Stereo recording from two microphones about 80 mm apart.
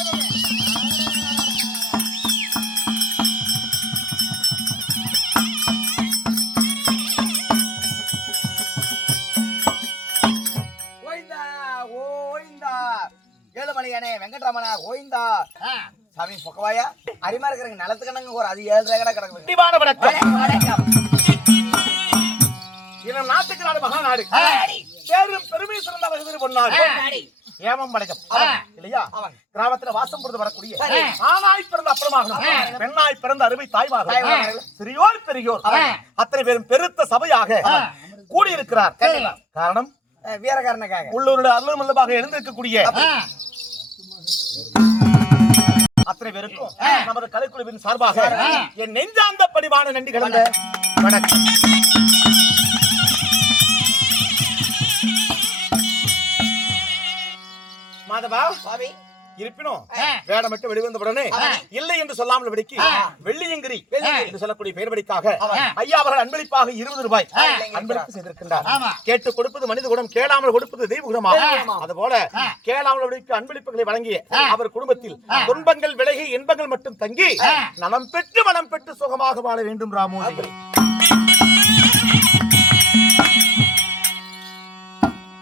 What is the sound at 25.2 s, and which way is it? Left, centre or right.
A man's voice, left.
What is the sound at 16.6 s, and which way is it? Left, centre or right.
A man's voice, left.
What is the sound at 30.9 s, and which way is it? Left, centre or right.
Speech, right.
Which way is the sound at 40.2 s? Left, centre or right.
Left.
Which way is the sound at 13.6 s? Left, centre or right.
Left.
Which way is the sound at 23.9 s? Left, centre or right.
Centre.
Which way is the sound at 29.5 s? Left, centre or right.
Centre.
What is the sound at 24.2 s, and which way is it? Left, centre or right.
A man's voice, centre.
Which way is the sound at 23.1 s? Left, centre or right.
Left.